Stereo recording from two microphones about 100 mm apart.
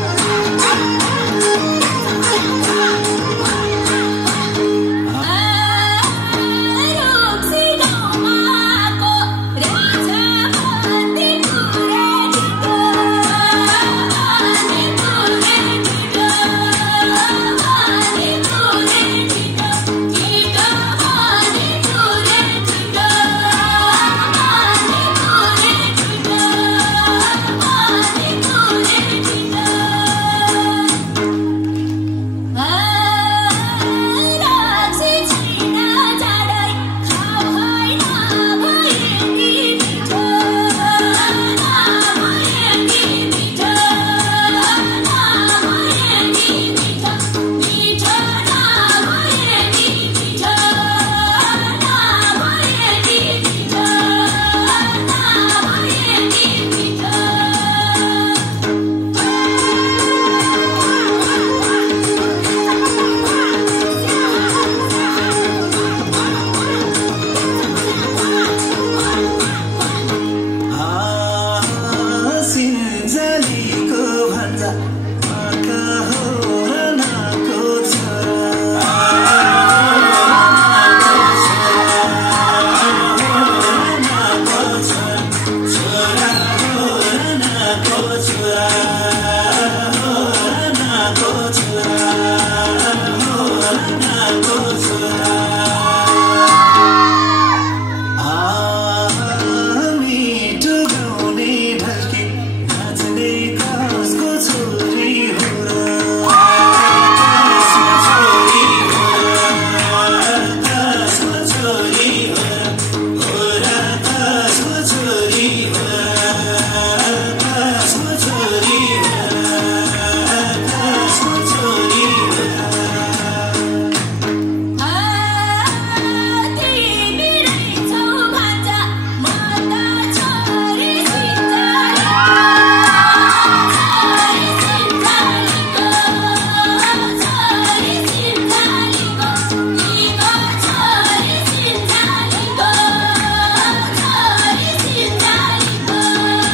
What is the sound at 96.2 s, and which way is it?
Music, 30° right (ahead or behind).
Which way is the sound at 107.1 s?
25° right (ahead or behind).